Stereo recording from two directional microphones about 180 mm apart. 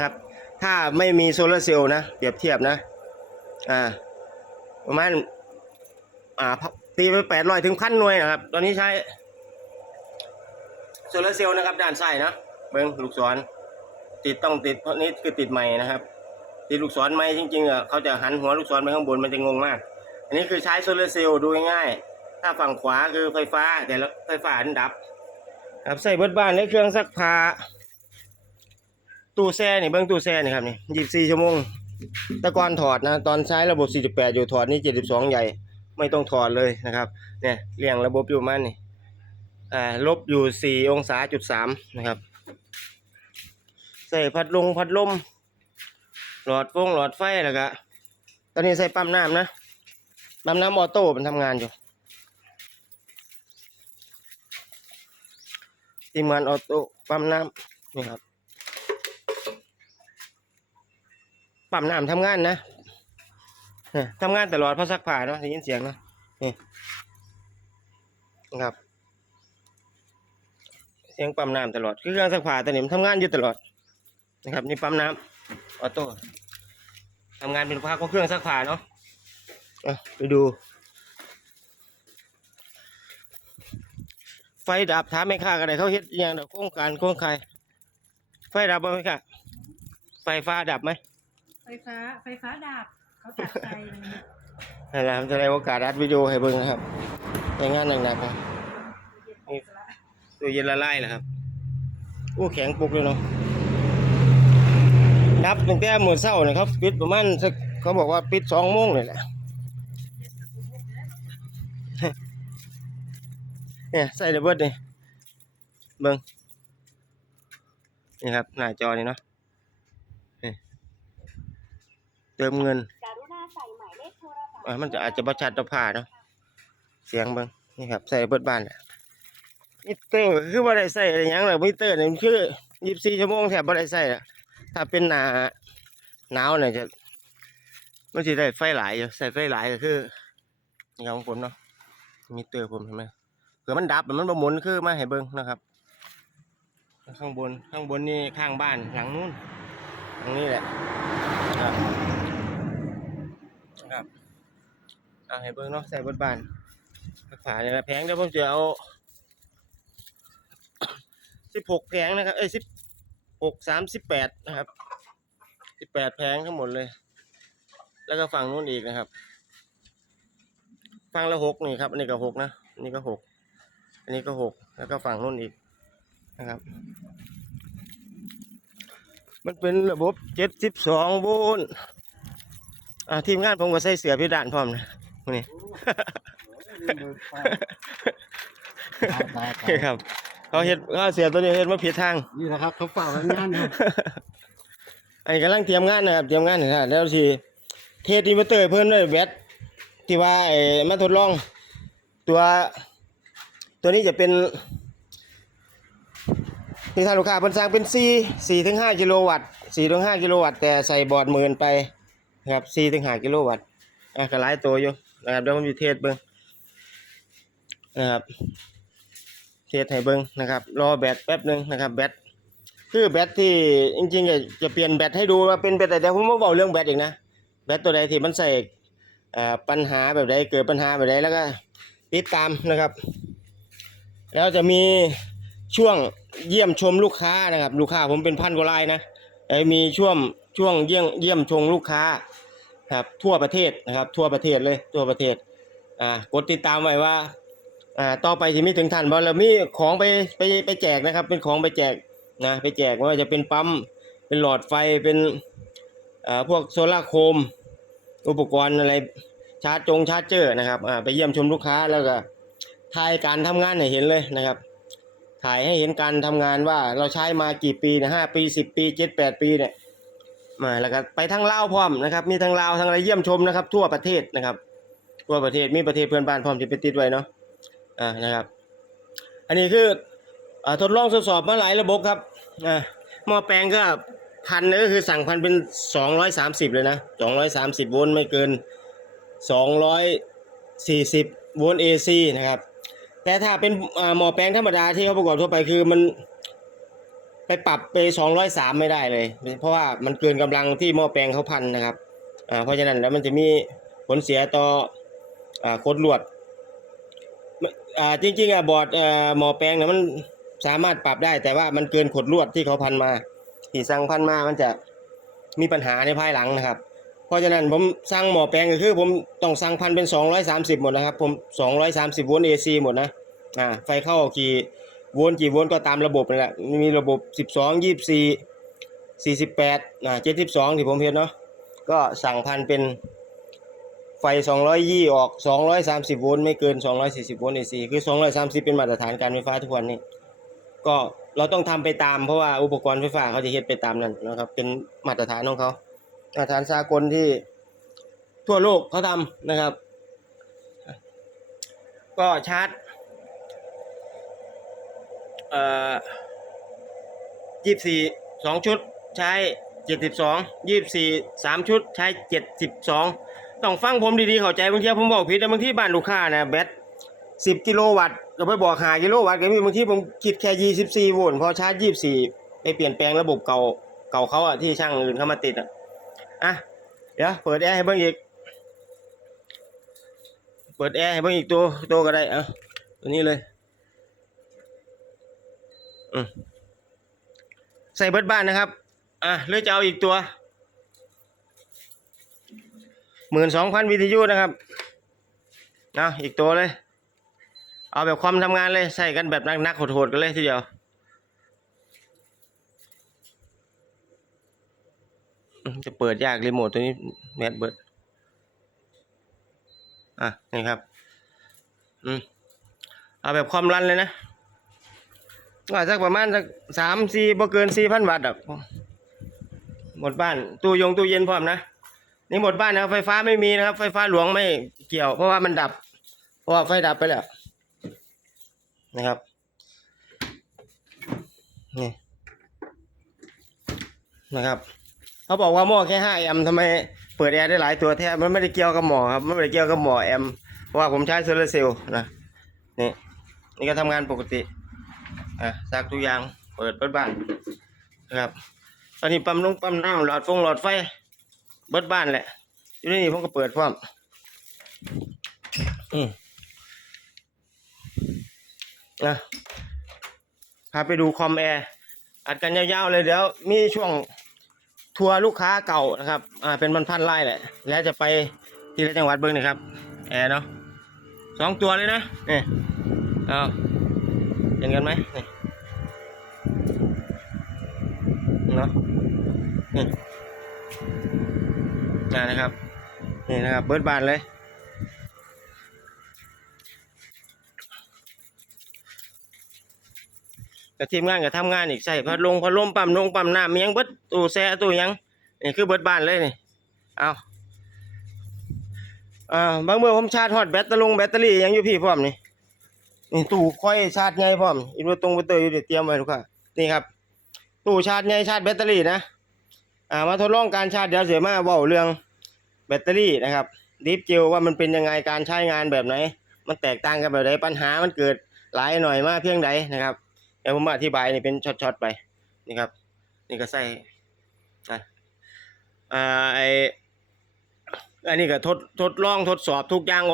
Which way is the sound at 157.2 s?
35° right (ahead or behind).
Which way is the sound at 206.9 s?
20° left (ahead or behind).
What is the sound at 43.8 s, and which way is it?
A man's voice, 15° left (ahead or behind).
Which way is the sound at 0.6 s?
15° left (ahead or behind).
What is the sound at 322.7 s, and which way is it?
Speech, 35° left (ahead or behind).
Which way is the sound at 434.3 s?
20° left (ahead or behind).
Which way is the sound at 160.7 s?
30° right (ahead or behind).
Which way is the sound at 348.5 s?
25° left (ahead or behind).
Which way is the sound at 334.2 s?
35° left (ahead or behind).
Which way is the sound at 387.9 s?
5° right (ahead or behind).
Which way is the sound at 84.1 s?
15° left (ahead or behind).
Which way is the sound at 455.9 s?
45° left (ahead or behind).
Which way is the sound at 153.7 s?
35° right (ahead or behind).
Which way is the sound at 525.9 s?
5° right (ahead or behind).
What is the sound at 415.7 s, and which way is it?
A man's voice, 5° right (ahead or behind).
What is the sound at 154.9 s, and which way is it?
Speech, 20° right (ahead or behind).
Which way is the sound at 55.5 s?
15° left (ahead or behind).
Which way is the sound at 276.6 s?
20° left (ahead or behind).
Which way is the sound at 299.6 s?
35° left (ahead or behind).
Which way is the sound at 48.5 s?
20° left (ahead or behind).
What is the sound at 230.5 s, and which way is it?
Speech, 30° left (ahead or behind).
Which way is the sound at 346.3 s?
25° left (ahead or behind).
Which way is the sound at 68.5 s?
15° left (ahead or behind).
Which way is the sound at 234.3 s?
35° left (ahead or behind).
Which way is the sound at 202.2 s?
20° left (ahead or behind).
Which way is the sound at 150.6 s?
10° left (ahead or behind).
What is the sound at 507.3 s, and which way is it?
Speech, 5° left (ahead or behind).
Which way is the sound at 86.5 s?
35° left (ahead or behind).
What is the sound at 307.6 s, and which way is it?
Speech, 30° left (ahead or behind).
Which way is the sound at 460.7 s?
15° left (ahead or behind).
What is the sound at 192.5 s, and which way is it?
Speech, 25° left (ahead or behind).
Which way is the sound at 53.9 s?
60° right (ahead or behind).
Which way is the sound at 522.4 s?
5° right (ahead or behind).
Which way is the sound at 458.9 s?
15° left (ahead or behind).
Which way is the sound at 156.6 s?
65° right (ahead or behind).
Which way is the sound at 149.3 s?
10° left (ahead or behind).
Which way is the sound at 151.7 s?
15° right (ahead or behind).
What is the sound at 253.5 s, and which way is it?
Speech, 35° left (ahead or behind).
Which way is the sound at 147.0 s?
35° right (ahead or behind).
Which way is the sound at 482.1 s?
Centre (ahead or behind).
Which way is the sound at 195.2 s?
25° left (ahead or behind).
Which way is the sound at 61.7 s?
20° left (ahead or behind).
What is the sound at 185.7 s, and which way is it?
Speech, 5° left (ahead or behind).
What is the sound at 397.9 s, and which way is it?
A man's voice, 5° left (ahead or behind).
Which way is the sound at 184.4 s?
20° left (ahead or behind).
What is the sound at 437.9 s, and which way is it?
Speech, 15° left (ahead or behind).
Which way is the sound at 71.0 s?
10° left (ahead or behind).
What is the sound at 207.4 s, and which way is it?
Speech, 20° left (ahead or behind).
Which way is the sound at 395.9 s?
5° left (ahead or behind).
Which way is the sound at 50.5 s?
30° left (ahead or behind).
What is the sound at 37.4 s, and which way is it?
Speech, 10° right (ahead or behind).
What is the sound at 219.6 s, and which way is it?
Speech, 25° left (ahead or behind).